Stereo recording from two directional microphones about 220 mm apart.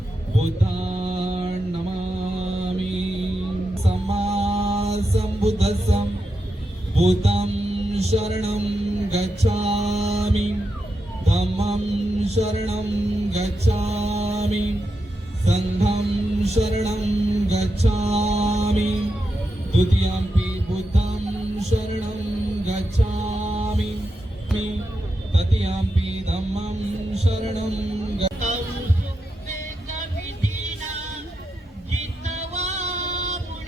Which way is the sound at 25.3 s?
30° right (ahead or behind).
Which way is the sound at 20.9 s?
30° right (ahead or behind).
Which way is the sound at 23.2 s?
30° right (ahead or behind).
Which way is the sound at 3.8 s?
30° right (ahead or behind).